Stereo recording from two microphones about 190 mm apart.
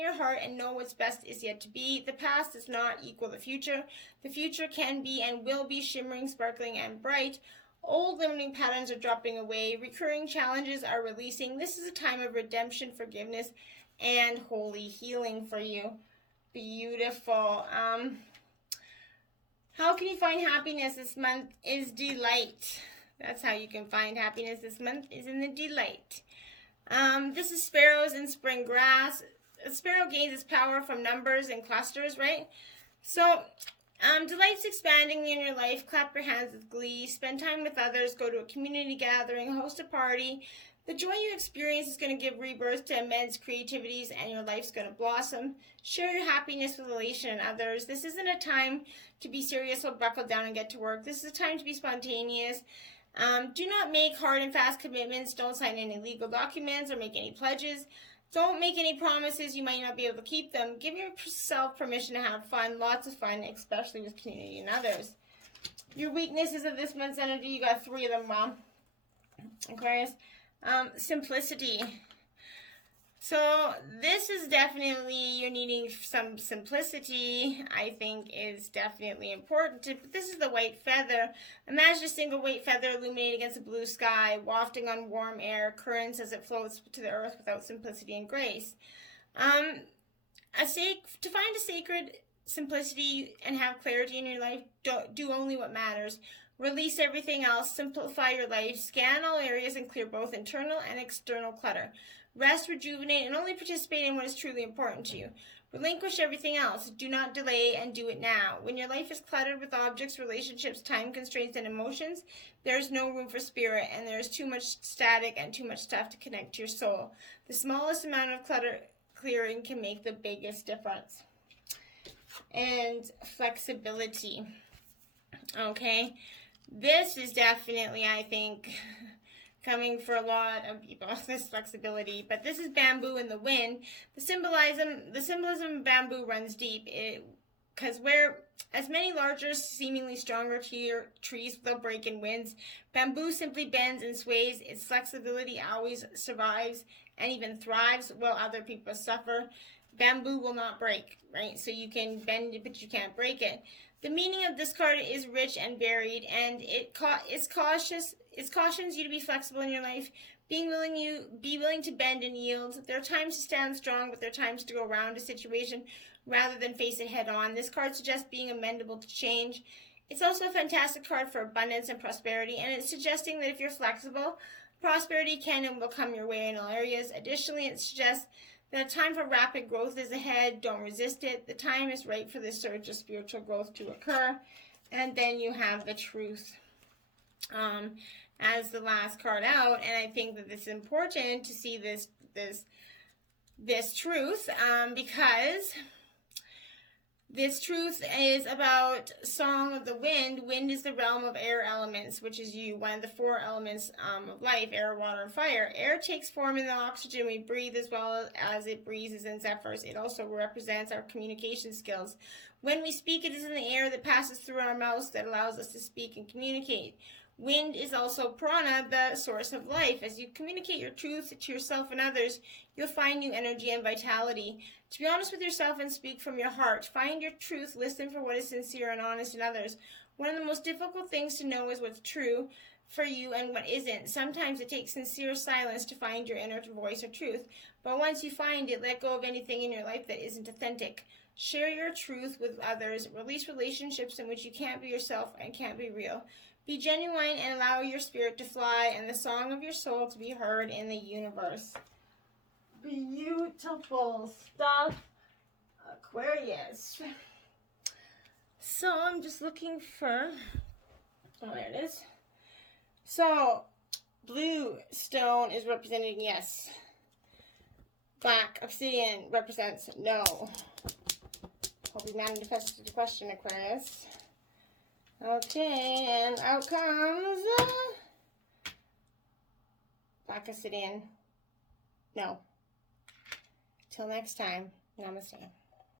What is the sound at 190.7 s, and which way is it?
Speech, 60° right (ahead or behind).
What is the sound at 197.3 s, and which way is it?
Speech, 65° right (ahead or behind).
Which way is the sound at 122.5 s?
60° right (ahead or behind).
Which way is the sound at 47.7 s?
60° right (ahead or behind).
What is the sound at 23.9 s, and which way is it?
A woman's voice, 65° right (ahead or behind).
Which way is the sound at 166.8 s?
65° right (ahead or behind).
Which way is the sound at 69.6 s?
55° right (ahead or behind).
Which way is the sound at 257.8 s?
55° right (ahead or behind).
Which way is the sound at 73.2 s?
70° right (ahead or behind).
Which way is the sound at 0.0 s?
65° right (ahead or behind).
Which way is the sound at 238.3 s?
60° right (ahead or behind).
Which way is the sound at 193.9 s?
60° right (ahead or behind).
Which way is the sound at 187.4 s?
65° right (ahead or behind).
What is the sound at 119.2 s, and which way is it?
A woman's voice, 65° right (ahead or behind).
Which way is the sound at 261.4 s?
50° right (ahead or behind).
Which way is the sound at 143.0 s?
65° right (ahead or behind).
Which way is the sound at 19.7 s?
60° right (ahead or behind).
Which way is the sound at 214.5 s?
65° right (ahead or behind).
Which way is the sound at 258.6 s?
70° right (ahead or behind).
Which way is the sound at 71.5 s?
60° right (ahead or behind).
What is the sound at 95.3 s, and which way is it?
A woman's voice, 65° right (ahead or behind).